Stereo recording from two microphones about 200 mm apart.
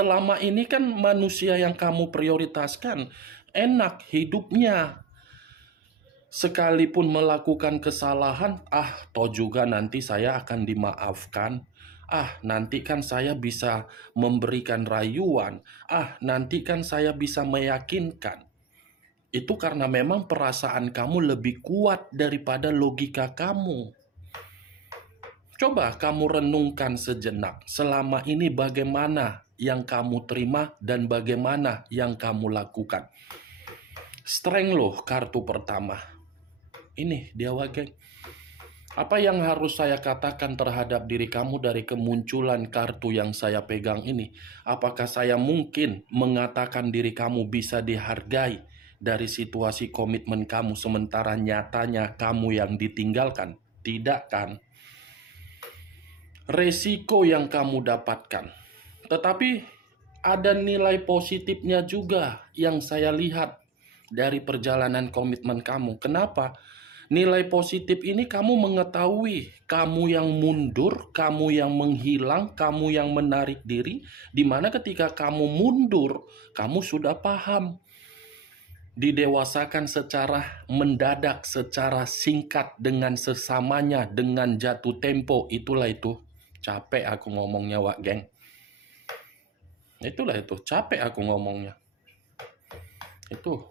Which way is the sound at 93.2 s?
55° right (ahead or behind).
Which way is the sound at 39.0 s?
50° right (ahead or behind).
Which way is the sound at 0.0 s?
50° right (ahead or behind).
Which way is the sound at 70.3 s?
50° right (ahead or behind).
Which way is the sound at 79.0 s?
45° right (ahead or behind).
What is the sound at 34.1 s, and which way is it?
Speech, 50° right (ahead or behind).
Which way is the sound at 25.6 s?
50° right (ahead or behind).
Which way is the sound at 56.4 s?
50° right (ahead or behind).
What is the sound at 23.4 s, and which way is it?
Speech, 60° right (ahead or behind).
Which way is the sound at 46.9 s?
50° right (ahead or behind).